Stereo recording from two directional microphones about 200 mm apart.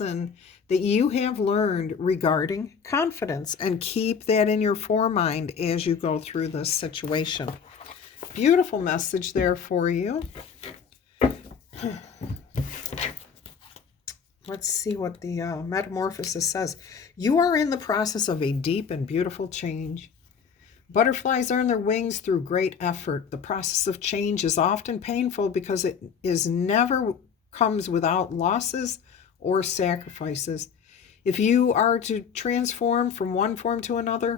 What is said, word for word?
lesson that you have learned regarding confidence, and keep that in your foremind as you go through this situation. Beautiful message there for you. Let's see what the uh, Metamorphosis says. You are in the process of a deep and beautiful change. Butterflies earn their wings through great effort. The process of change is often painful because it is never comes without losses or sacrifices. If you are to transform from one form to another,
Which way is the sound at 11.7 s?
35° left (ahead or behind).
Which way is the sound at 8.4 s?
35° left (ahead or behind).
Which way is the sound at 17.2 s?
20° left (ahead or behind).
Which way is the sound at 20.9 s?
35° left (ahead or behind).